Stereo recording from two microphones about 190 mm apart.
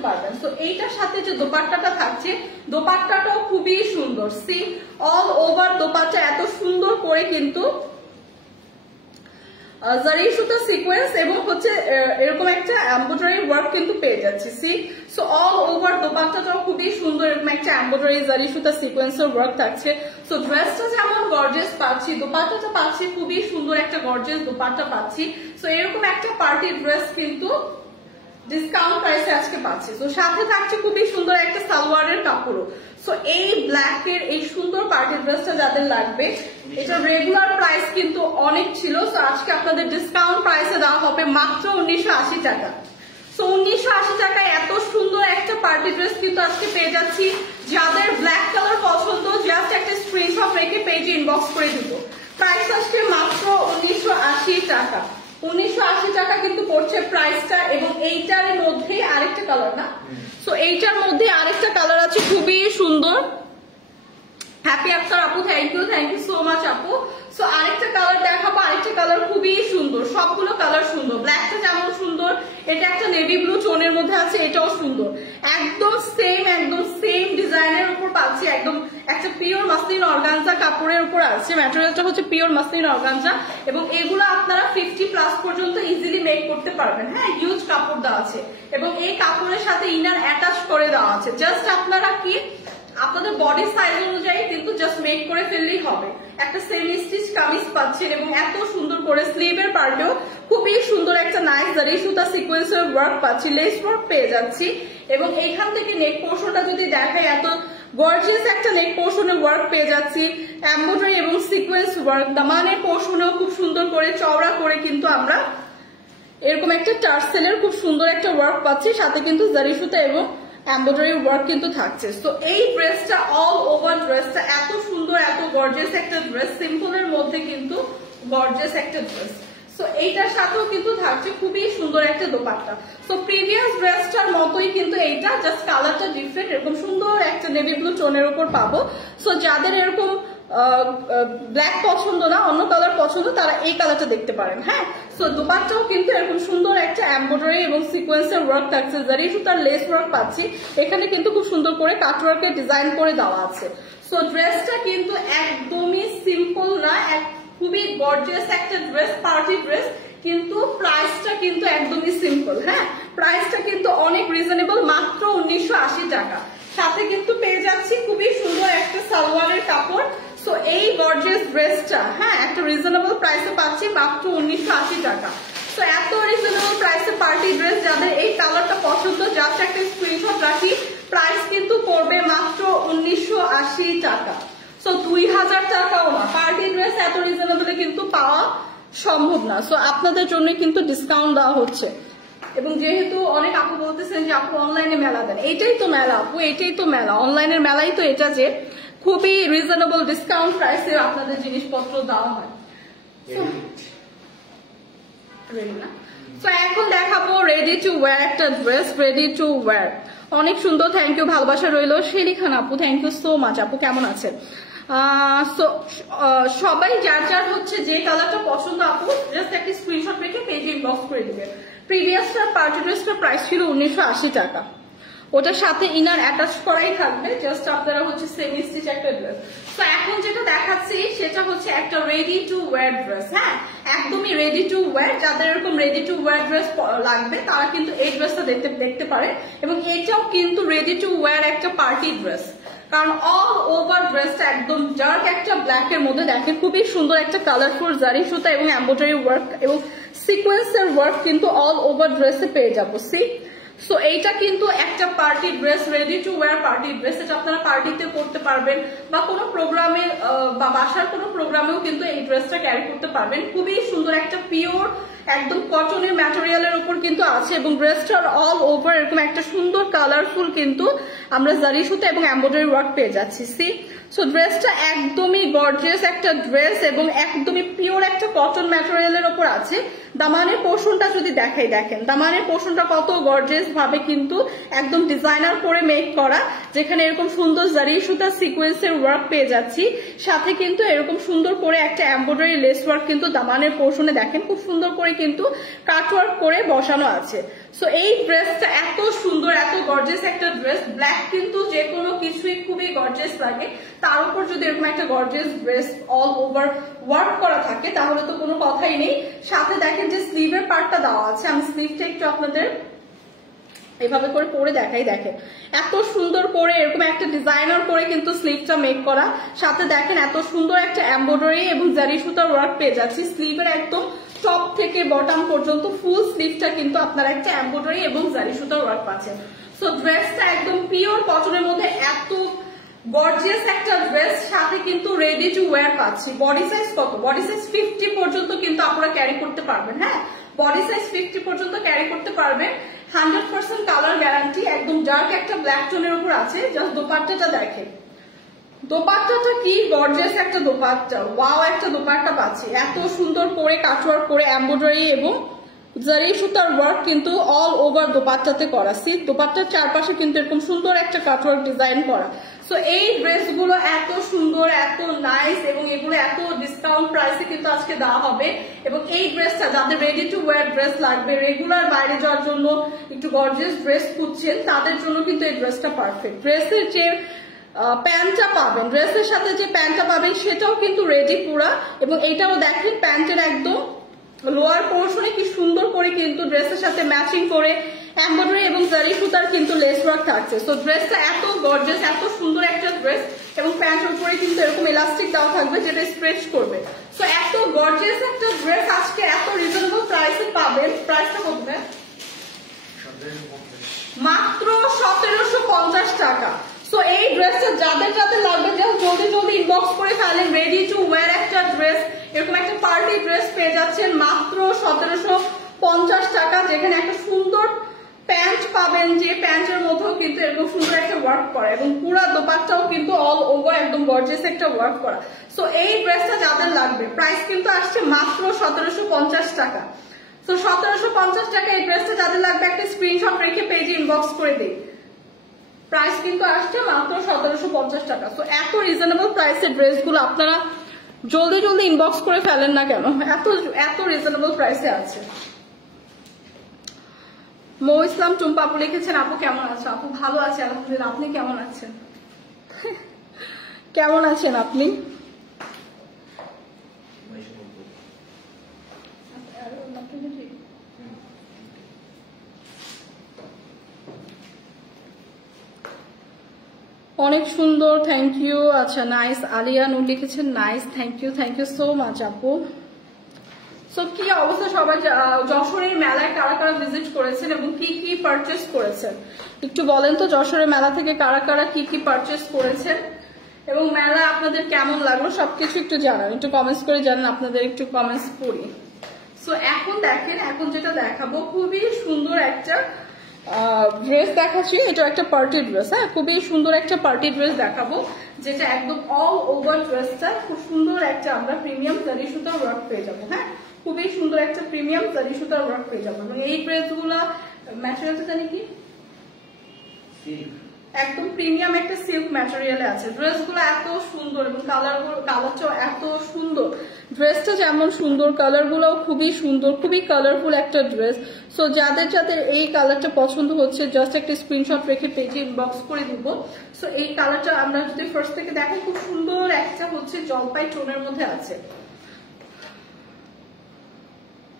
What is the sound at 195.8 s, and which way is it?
A woman's voice, 20° right (ahead or behind).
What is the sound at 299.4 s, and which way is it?
A woman's voice, 10° right (ahead or behind).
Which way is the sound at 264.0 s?
15° right (ahead or behind).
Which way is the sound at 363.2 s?
15° right (ahead or behind).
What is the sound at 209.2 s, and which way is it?
A woman's voice, 20° right (ahead or behind).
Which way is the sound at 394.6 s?
15° right (ahead or behind).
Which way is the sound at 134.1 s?
20° right (ahead or behind).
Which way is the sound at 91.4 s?
15° right (ahead or behind).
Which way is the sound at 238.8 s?
15° right (ahead or behind).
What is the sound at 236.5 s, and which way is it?
A woman's voice, 15° right (ahead or behind).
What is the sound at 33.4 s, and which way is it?
A woman's voice, 15° right (ahead or behind).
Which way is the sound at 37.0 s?
15° right (ahead or behind).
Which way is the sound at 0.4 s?
20° right (ahead or behind).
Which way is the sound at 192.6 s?
15° right (ahead or behind).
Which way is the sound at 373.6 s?
15° right (ahead or behind).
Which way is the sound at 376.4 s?
20° right (ahead or behind).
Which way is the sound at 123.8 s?
15° right (ahead or behind).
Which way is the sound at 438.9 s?
20° right (ahead or behind).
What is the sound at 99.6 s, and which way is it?
A woman's voice, 15° right (ahead or behind).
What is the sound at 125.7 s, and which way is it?
A woman's voice, 15° right (ahead or behind).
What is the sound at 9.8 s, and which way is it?
A woman's voice, 20° right (ahead or behind).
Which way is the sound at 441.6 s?
30° right (ahead or behind).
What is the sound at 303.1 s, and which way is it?
A woman's voice, 10° right (ahead or behind).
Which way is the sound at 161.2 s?
20° right (ahead or behind).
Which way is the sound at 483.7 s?
15° right (ahead or behind).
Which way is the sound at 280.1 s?
15° right (ahead or behind).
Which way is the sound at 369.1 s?
15° right (ahead or behind).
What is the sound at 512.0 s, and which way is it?
A woman's voice, 10° right (ahead or behind).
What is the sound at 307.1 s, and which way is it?
A woman's voice, 15° right (ahead or behind).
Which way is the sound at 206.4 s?
15° right (ahead or behind).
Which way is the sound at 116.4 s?
20° right (ahead or behind).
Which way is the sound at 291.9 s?
20° right (ahead or behind).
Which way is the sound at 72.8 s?
20° right (ahead or behind).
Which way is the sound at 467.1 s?
25° right (ahead or behind).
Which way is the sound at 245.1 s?
15° right (ahead or behind).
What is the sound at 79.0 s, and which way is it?
A woman's voice, 15° right (ahead or behind).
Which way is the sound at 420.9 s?
15° right (ahead or behind).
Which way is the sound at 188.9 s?
20° right (ahead or behind).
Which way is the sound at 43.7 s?
15° right (ahead or behind).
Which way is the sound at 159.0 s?
15° right (ahead or behind).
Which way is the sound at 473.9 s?
25° right (ahead or behind).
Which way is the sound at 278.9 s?
15° right (ahead or behind).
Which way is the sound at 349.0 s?
15° right (ahead or behind).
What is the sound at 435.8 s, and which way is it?
A woman's voice, 15° right (ahead or behind).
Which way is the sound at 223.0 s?
20° right (ahead or behind).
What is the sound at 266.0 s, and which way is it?
A man's voice, 15° right (ahead or behind).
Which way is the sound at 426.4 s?
15° right (ahead or behind).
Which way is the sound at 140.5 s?
20° right (ahead or behind).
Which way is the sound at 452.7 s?
20° right (ahead or behind).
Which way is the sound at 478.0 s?
15° right (ahead or behind).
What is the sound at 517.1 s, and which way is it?
A woman's voice, 20° right (ahead or behind).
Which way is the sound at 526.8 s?
15° right (ahead or behind).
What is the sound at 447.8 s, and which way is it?
A woman's voice, 25° right (ahead or behind).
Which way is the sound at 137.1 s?
20° right (ahead or behind).